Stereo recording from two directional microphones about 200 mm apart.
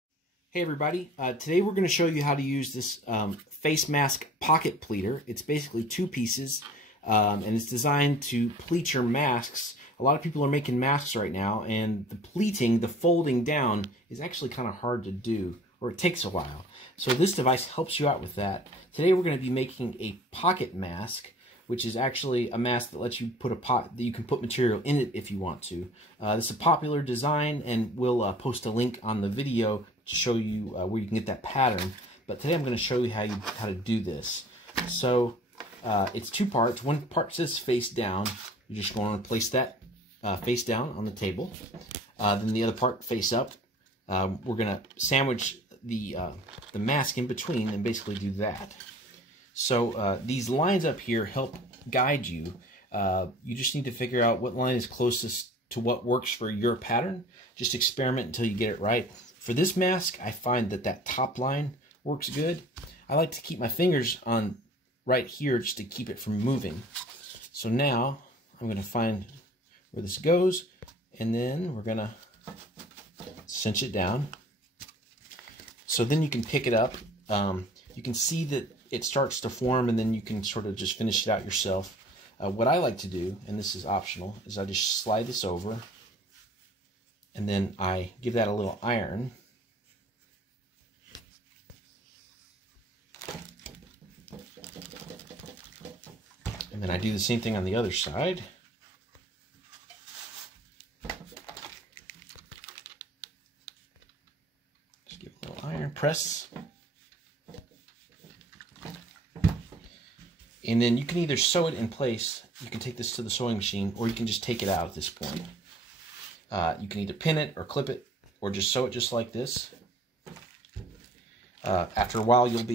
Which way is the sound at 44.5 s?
35° left (ahead or behind).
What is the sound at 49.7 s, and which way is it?
Speech, 30° left (ahead or behind).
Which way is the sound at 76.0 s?
40° left (ahead or behind).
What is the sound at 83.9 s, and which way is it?
Speech, 35° left (ahead or behind).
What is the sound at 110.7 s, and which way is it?
Speech, 30° left (ahead or behind).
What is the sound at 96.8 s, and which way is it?
Speech, 35° left (ahead or behind).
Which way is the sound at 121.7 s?
30° left (ahead or behind).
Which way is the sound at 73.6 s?
40° left (ahead or behind).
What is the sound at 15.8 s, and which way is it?
Speech, 30° left (ahead or behind).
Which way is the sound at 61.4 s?
40° left (ahead or behind).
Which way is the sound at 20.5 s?
30° left (ahead or behind).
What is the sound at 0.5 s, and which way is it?
Speech, 40° left (ahead or behind).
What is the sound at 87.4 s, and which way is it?
Speech, 35° left (ahead or behind).